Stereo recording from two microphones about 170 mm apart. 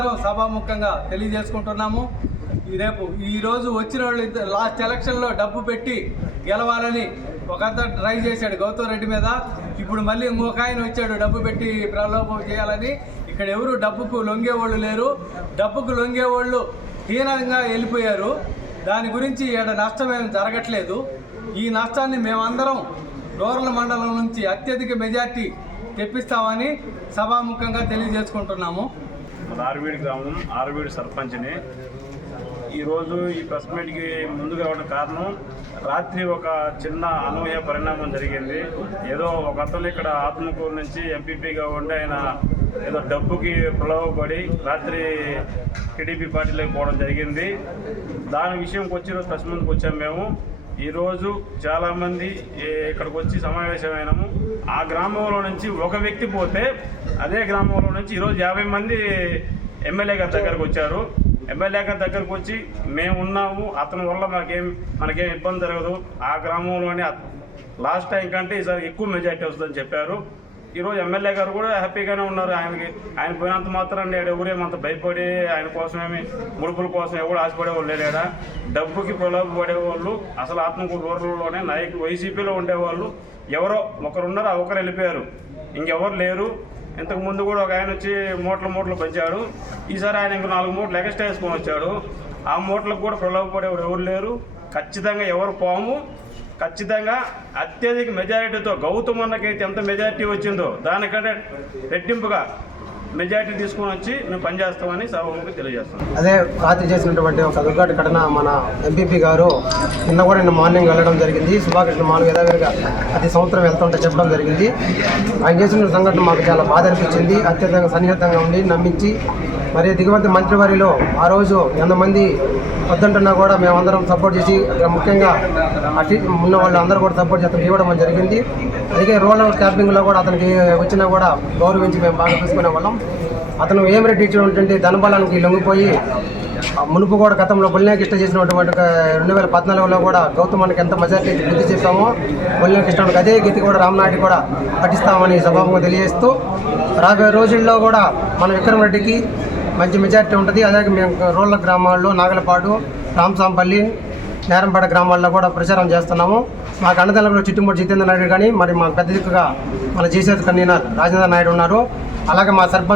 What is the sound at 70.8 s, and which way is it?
A man's voice, 15° right (ahead or behind).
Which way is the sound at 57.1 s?
15° right (ahead or behind).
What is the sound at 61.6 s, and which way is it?
A man's voice, 15° right (ahead or behind).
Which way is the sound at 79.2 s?
15° right (ahead or behind).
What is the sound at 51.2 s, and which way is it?
A man's voice, 15° right (ahead or behind).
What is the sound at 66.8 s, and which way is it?
A man's voice, 10° right (ahead or behind).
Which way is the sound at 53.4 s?
15° right (ahead or behind).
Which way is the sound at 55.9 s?
15° right (ahead or behind).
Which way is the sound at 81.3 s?
15° right (ahead or behind).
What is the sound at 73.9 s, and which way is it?
A man's voice, 10° right (ahead or behind).